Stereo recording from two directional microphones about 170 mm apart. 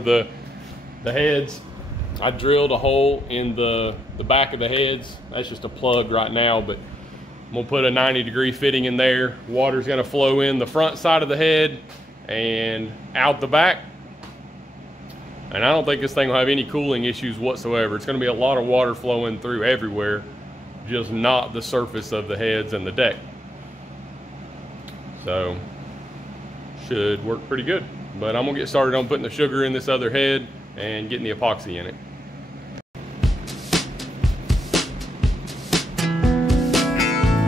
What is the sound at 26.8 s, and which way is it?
Speech, centre (ahead or behind).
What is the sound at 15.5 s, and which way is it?
Speech, centre (ahead or behind).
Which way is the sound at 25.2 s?
5° right (ahead or behind).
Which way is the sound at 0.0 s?
Centre (ahead or behind).